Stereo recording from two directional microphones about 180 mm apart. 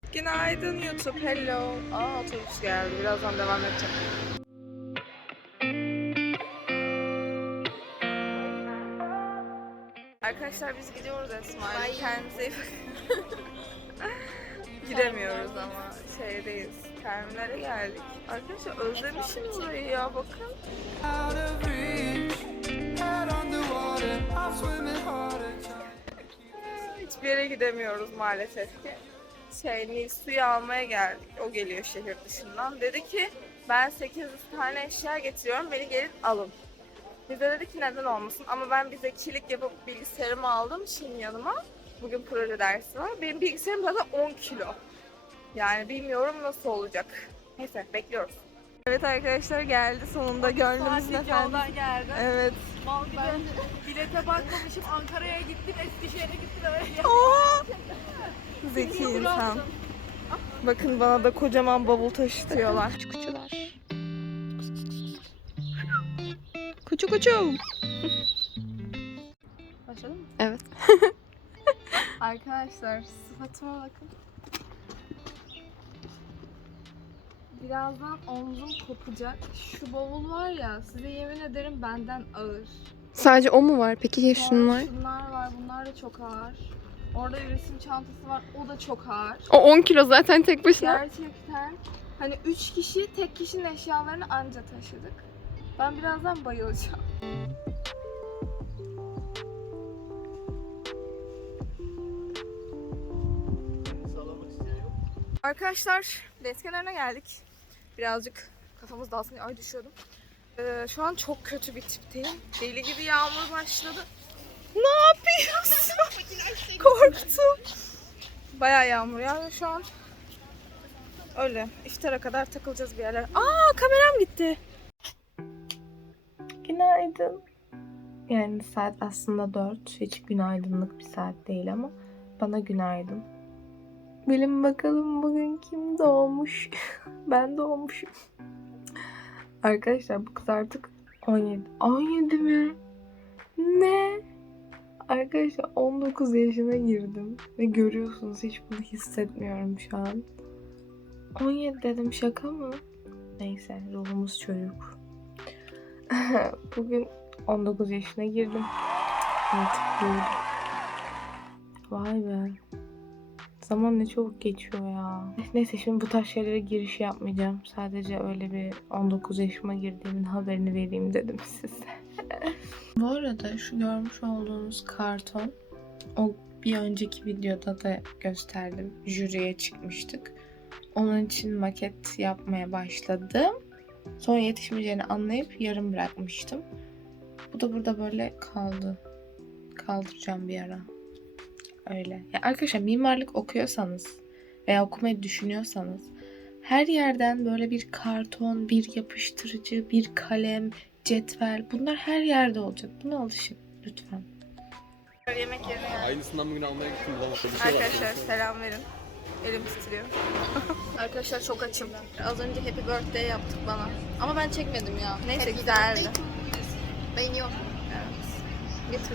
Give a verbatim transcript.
Günaydın YouTube, hello. Aa, otobüs geldi. Birazdan devam edeceğim. Arkadaşlar biz gidiyoruz Esma'yla. Kendimize iyi bakın. Gidemiyoruz ama şeydeyiz. Terminale geldik. Arkadaşlar özlemişim burayı ya, bakın. Hiçbir yere gidemiyoruz maalesef ki. Şey, suyu almaya geldik. O geliyor şehir dışından. Dedi ki ben sekiz tane eşya getiriyorum, beni gelin alın. Bize dedi ki neden olmasın, ama ben bir zekilik yapıp bilgisayarımı aldım şimdi yanıma. Bugün proje dersi var. Benim bilgisayarım zaten on kilo. Yani bilmiyorum nasıl olacak. Neyse, bekliyoruz. Evet arkadaşlar, geldi sonunda gönlümüzün efendim. geldi. Evet. Ben bilete bakmamışım, Ankara'ya gittim, Eskişehir'e gittim. Evet. Oha! Zeki insan. Bakın bana da kocaman bavul taşıtıyorlar. Kuçu kuçular. Kuçu kuçu. Başladın mı? Evet. Arkadaşlar sıfatıma bakın. Birazdan omzum kopacak. Şu bavul var ya, size yemin ederim benden ağır. Sadece o mu var? Peki ya şunlar? Şunlar var, bunlar da çok ağır. Orada bir resim çantası var, o da çok ağır. O on kilo zaten tek başına. Gerçekten. Hani üç kişi tek kişinin eşyalarını anca taşıdık. Ben birazdan bayılacağım. Arkadaşlar deniz kenarına geldik. Birazcık kafamız dağılsın diye. Ay düşüyordum. Ee, şu an çok kötü bir tipteyim. Deli gibi yağmur başladı. Ne yapıyorsun? Korktum. Bayağı yağmur yağıyor şu an. Öyle iftara kadar takılacağız bir yerler. Aa, kameram gitti. Günaydın. Yani saat aslında dört. Hiç günaydınlık bir saat değil ama bana günaydın. Bilin bakalım bugün kim doğmuş? Ben doğmuşum. Arkadaşlar bu kız artık on yedi. on yedi mi? Ne? Arkadaşlar on dokuz yaşına girdim. Ve görüyorsunuz, hiç bunu hissetmiyorum şu an. on yedi dedim, şaka mı? Neyse, ruhumuz çocuk. Bugün on dokuz yaşına girdim. Artık büyüdüm. Vay be. Zaman ne çabuk geçiyor ya. Neyse, şimdi bu tarz şeylere giriş yapmayacağım. Sadece öyle bir on dokuz yaşıma girdiğimin haberini vereyim dedim size. Bu arada şu görmüş olduğunuz karton, o bir önceki videoda da gösterdim. Jüriye çıkmıştık. Onun için maket yapmaya başladım. Sonra yetişmeyeceğini anlayıp yarım bırakmıştım. Bu da burada böyle kaldı. Kaldıracağım bir ara. Öyle. Ya arkadaşlar, mimarlık okuyorsanız veya okumayı düşünüyorsanız her yerden böyle bir karton, bir yapıştırıcı, bir kalem, cetvel, bunlar her yerde olacak. Buna alışın lütfen. Yemek yerine yani. Aynısından bugün almaya gittim. Arkadaşlar selam verin. Elim titriyor. Arkadaşlar çok açım. Az önce happy birthday yaptık bana. Ama ben çekmedim ya. Neyse, güzeldi. Beğeniyorum. Evet. Gitme.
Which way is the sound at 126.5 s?
10° left (ahead or behind).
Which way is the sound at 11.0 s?
5° right (ahead or behind).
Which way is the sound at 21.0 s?
Centre (ahead or behind).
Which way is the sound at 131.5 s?
5° left (ahead or behind).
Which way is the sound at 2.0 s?
Centre (ahead or behind).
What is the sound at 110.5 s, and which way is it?
Speech, 5° left (ahead or behind).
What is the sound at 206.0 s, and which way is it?
Speech, 55° right (ahead or behind).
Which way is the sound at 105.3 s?
5° left (ahead or behind).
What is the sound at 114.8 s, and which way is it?
Speech, 5° right (ahead or behind).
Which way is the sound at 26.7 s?
5° left (ahead or behind).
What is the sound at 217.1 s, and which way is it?
Speech, 20° left (ahead or behind).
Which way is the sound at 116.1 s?
40° right (ahead or behind).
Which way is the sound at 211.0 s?
5° left (ahead or behind).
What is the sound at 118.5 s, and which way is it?
Speech, 5° left (ahead or behind).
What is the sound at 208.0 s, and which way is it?
Speech, 10° left (ahead or behind).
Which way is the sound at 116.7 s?
10° left (ahead or behind).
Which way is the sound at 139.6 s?
10° left (ahead or behind).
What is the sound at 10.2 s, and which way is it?
Music, 10° left (ahead or behind).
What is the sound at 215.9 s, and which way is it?
Music, 20° left (ahead or behind).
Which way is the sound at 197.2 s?
Centre (ahead or behind).